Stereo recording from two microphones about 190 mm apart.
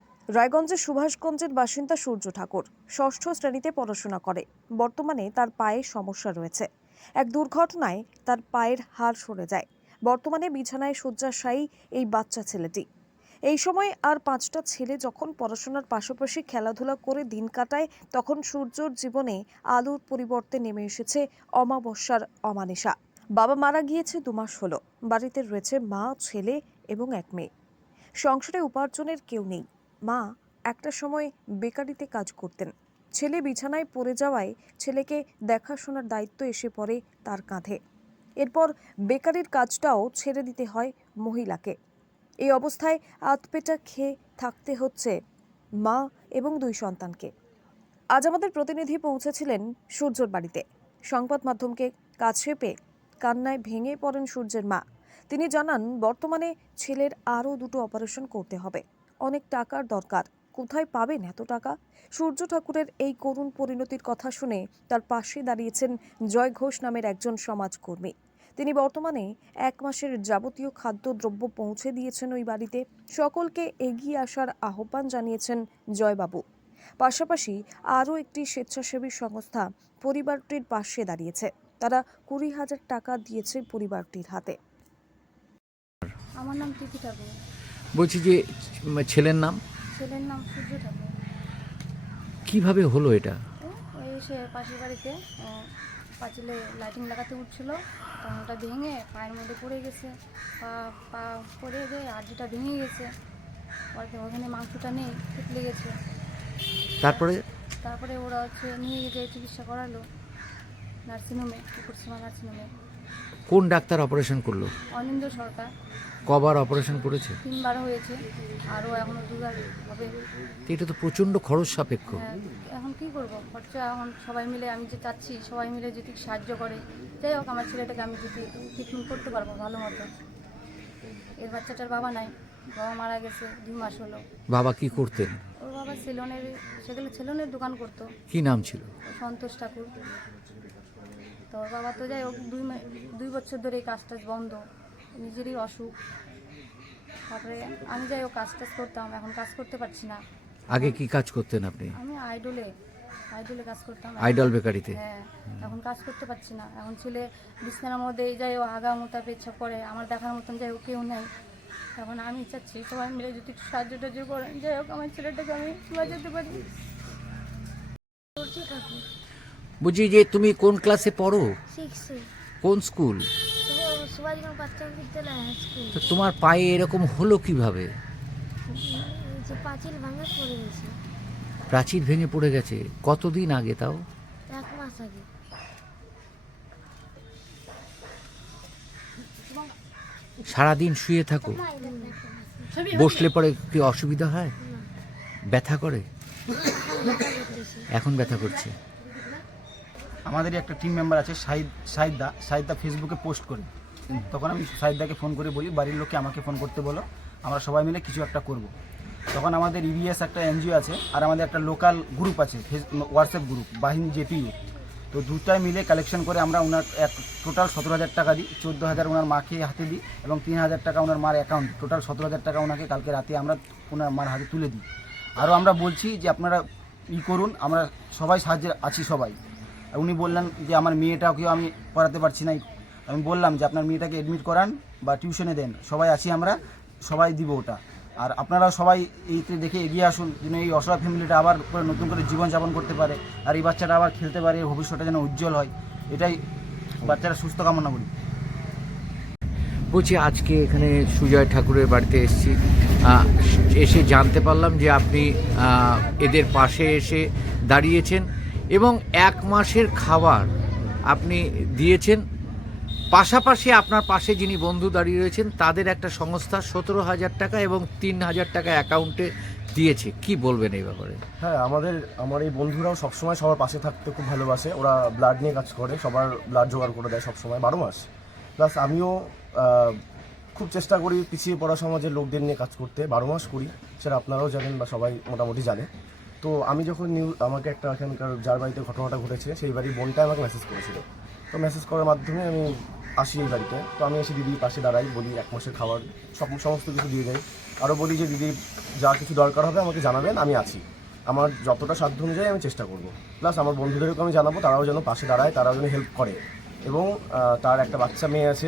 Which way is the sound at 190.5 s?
Centre (ahead or behind).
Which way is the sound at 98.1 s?
5° left (ahead or behind).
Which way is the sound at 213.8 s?
10° left (ahead or behind).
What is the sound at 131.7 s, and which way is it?
A woman's voice, 10° left (ahead or behind).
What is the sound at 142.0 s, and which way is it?
A woman's voice, 5° left (ahead or behind).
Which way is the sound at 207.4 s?
10° left (ahead or behind).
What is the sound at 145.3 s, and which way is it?
A woman's voice, 10° left (ahead or behind).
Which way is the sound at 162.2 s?
10° left (ahead or behind).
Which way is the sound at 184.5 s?
5° left (ahead or behind).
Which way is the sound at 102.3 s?
10° left (ahead or behind).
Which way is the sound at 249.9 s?
5° right (ahead or behind).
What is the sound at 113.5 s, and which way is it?
Speech, 5° right (ahead or behind).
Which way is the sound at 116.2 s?
5° right (ahead or behind).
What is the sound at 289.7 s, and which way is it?
A man's voice, 15° left (ahead or behind).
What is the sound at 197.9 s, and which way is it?
A man's voice, 5° right (ahead or behind).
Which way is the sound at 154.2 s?
Centre (ahead or behind).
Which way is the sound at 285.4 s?
15° left (ahead or behind).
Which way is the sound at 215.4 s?
10° left (ahead or behind).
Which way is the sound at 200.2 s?
5° left (ahead or behind).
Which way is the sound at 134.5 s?
Centre (ahead or behind).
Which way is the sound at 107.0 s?
Centre (ahead or behind).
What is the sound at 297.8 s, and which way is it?
A man's voice, 5° left (ahead or behind).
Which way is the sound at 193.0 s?
5° right (ahead or behind).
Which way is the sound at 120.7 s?
Centre (ahead or behind).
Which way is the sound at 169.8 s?
Centre (ahead or behind).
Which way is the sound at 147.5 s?
10° left (ahead or behind).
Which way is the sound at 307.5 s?
5° left (ahead or behind).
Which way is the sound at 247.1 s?
5° left (ahead or behind).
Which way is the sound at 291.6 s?
15° left (ahead or behind).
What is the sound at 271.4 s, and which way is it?
Speech, 10° left (ahead or behind).